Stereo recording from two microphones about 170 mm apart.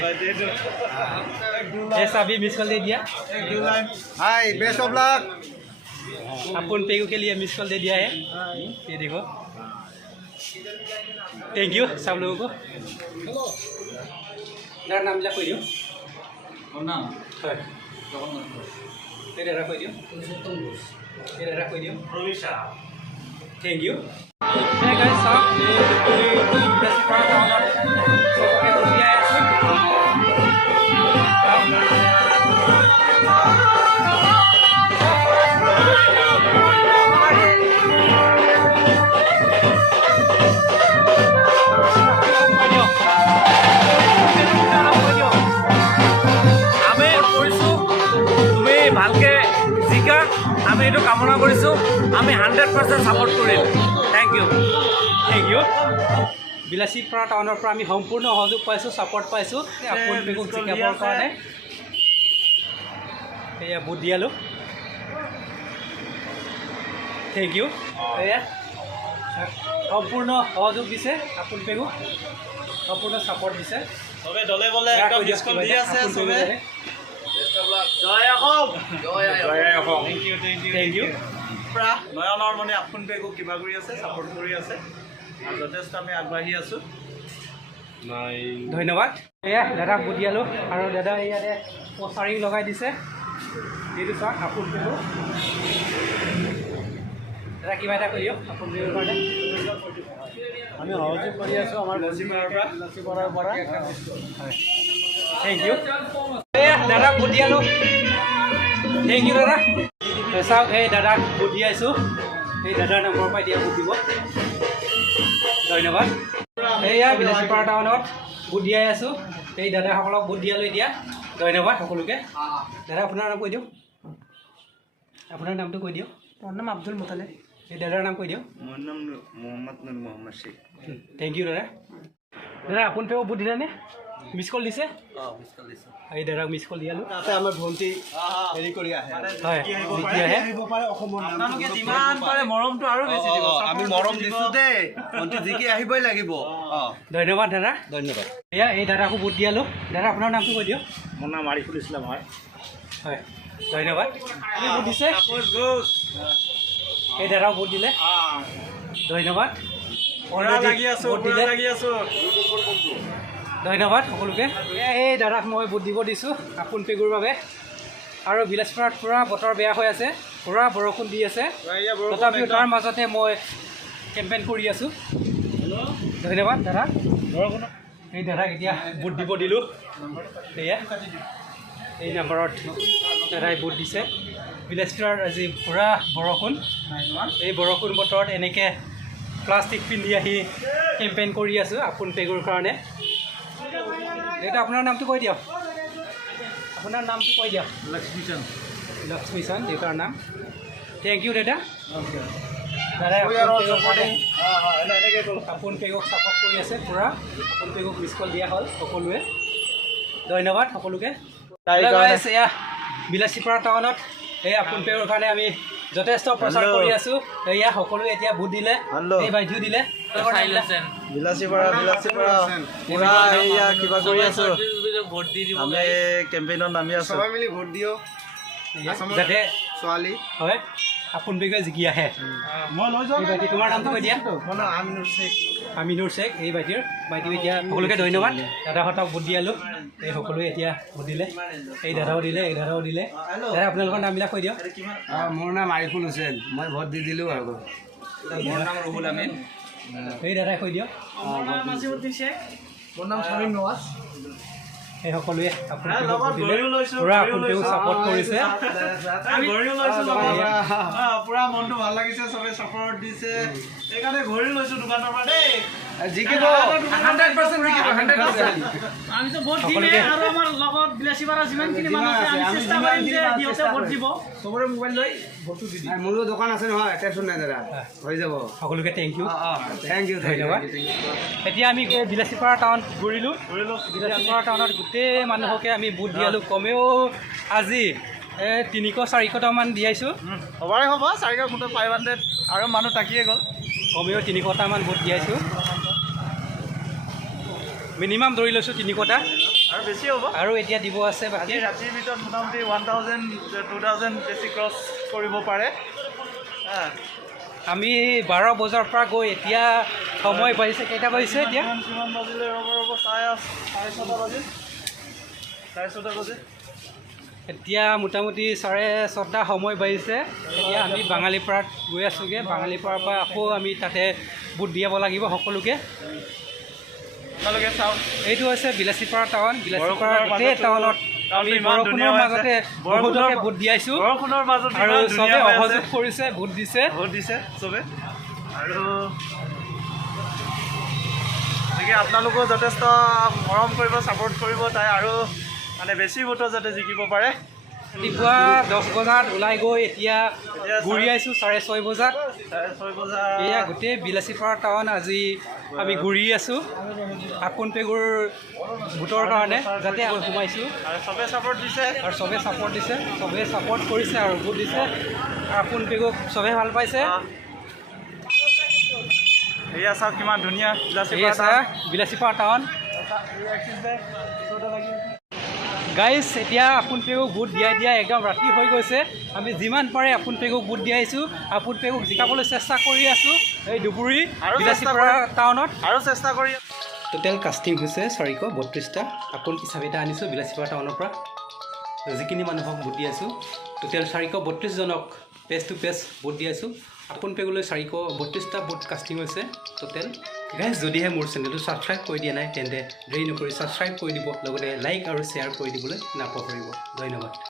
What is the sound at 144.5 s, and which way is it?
A man's voice, 25° left (ahead or behind).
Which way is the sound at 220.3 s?
25° left (ahead or behind).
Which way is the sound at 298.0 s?
Centre (ahead or behind).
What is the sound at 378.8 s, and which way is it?
Speech, 5° right (ahead or behind).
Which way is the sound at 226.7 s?
25° left (ahead or behind).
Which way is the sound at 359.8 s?
Centre (ahead or behind).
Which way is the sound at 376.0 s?
5° right (ahead or behind).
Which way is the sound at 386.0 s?
15° right (ahead or behind).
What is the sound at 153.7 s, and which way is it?
A man's voice, 10° right (ahead or behind).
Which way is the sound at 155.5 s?
20° left (ahead or behind).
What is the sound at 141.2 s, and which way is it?
A man's voice, 10° left (ahead or behind).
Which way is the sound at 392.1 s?
5° right (ahead or behind).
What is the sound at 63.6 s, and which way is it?
A man's voice, 10° right (ahead or behind).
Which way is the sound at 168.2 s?
15° right (ahead or behind).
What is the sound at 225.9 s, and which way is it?
A man's voice, 30° left (ahead or behind).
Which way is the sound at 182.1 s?
15° right (ahead or behind).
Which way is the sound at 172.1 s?
10° right (ahead or behind).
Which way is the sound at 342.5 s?
15° left (ahead or behind).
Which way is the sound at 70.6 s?
10° right (ahead or behind).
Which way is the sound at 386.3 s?
Centre (ahead or behind).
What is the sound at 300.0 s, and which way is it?
Speech, centre (ahead or behind).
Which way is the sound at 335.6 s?
Centre (ahead or behind).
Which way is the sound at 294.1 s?
5° right (ahead or behind).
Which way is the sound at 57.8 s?
5° right (ahead or behind).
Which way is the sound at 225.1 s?
20° left (ahead or behind).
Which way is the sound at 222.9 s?
35° left (ahead or behind).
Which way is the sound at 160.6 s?
15° left (ahead or behind).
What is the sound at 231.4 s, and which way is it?
Speech, 5° right (ahead or behind).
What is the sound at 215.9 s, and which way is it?
Speech, 5° right (ahead or behind).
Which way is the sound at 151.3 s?
5° left (ahead or behind).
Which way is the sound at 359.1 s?
5° right (ahead or behind).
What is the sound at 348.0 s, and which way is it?
A man's voice, 5° right (ahead or behind).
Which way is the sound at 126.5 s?
15° left (ahead or behind).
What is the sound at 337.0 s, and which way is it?
Speech, 25° left (ahead or behind).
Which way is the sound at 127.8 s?
15° right (ahead or behind).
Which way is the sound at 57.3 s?
20° right (ahead or behind).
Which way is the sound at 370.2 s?
10° left (ahead or behind).